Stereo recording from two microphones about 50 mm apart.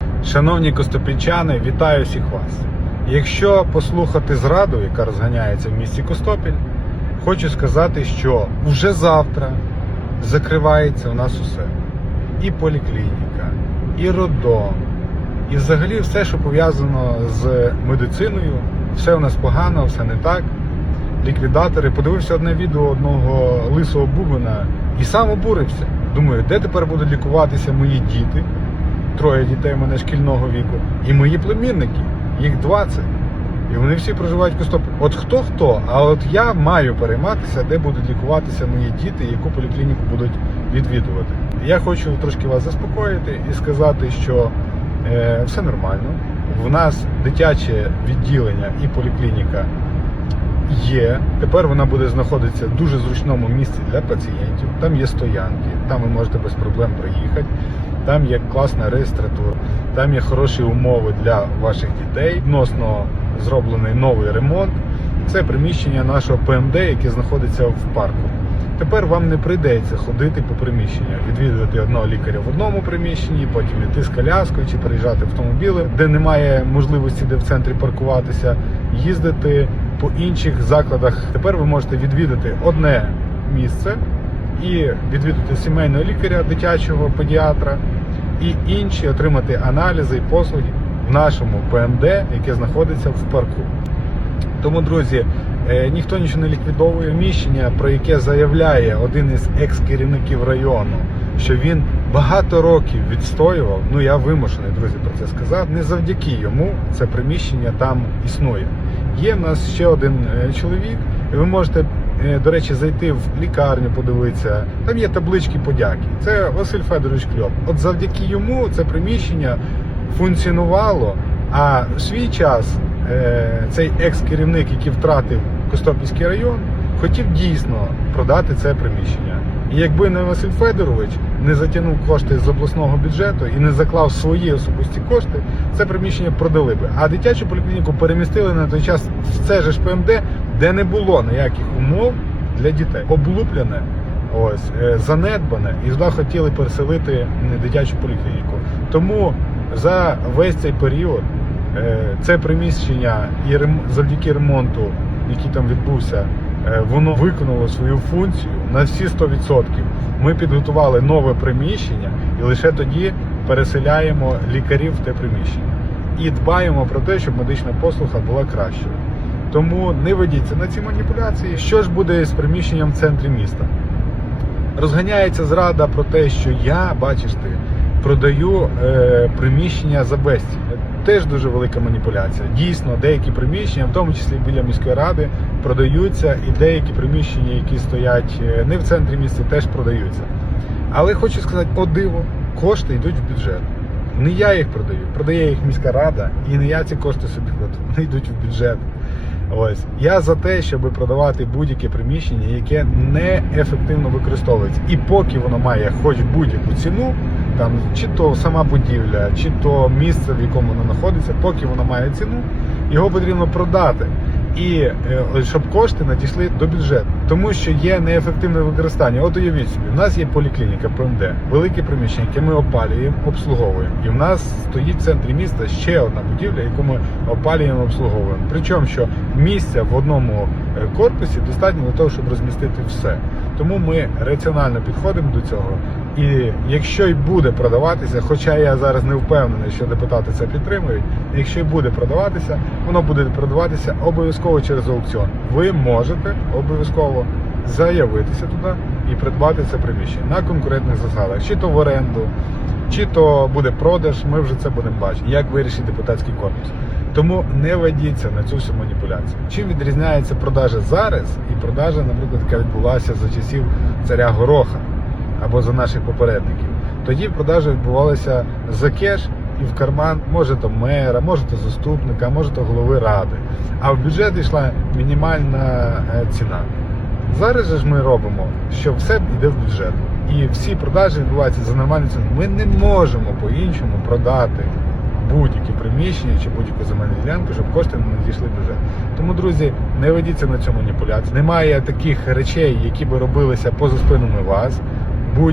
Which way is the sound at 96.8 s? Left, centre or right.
Left.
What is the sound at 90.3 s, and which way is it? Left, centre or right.
Speech, centre.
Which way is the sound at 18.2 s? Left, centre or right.
Centre.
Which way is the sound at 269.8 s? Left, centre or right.
Left.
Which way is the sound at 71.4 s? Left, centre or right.
Left.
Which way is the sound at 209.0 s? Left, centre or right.
Left.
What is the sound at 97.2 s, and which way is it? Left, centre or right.
Speech, centre.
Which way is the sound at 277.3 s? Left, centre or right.
Centre.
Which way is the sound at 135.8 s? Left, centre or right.
Left.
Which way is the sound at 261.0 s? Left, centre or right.
Left.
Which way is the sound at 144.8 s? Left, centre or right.
Centre.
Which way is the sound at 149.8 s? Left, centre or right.
Centre.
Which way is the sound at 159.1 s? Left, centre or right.
Left.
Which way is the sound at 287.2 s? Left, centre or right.
Left.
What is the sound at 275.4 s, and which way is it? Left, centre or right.
Speech, left.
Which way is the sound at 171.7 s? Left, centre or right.
Left.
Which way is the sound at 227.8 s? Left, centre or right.
Left.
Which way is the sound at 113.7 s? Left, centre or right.
Left.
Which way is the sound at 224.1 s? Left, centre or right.
Left.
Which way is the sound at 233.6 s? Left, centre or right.
Left.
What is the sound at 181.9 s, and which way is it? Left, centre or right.
Vehicle, left.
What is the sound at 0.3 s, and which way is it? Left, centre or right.
Speech, left.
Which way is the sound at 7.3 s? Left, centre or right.
Centre.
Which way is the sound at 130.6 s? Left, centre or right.
Left.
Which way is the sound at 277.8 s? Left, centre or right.
Left.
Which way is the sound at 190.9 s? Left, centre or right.
Centre.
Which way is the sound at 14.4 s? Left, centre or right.
Left.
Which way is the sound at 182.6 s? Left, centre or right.
Centre.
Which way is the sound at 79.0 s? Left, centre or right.
Centre.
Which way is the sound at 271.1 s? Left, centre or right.
Left.